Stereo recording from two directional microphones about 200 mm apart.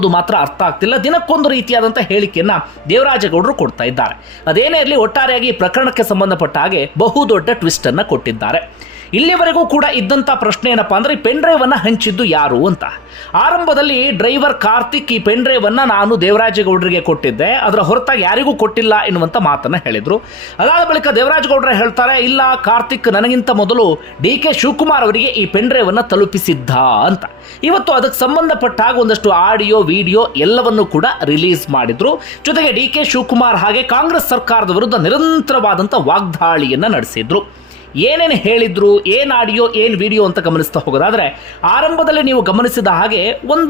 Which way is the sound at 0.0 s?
25° left (ahead or behind).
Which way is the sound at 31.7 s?
30° left (ahead or behind).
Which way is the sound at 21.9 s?
20° left (ahead or behind).